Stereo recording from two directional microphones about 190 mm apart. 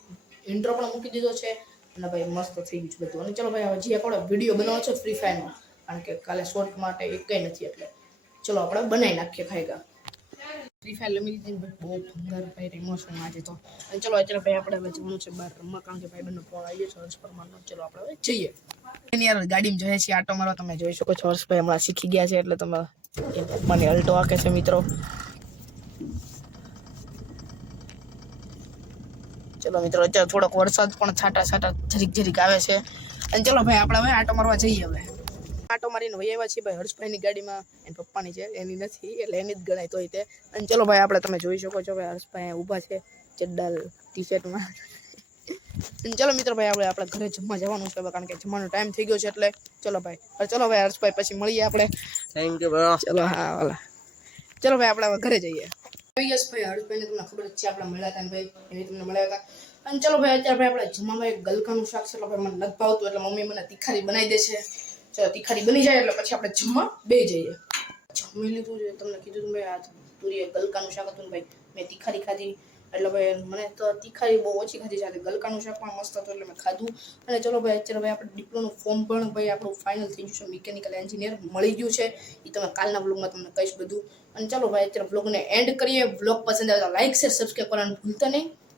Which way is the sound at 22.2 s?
30° right (ahead or behind).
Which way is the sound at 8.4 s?
Centre (ahead or behind).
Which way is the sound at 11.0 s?
Centre (ahead or behind).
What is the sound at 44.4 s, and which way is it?
Speech, 15° right (ahead or behind).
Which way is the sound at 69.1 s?
Centre (ahead or behind).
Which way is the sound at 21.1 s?
35° right (ahead or behind).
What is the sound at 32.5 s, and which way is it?
Speech, 20° right (ahead or behind).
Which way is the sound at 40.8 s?
15° right (ahead or behind).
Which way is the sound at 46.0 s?
Centre (ahead or behind).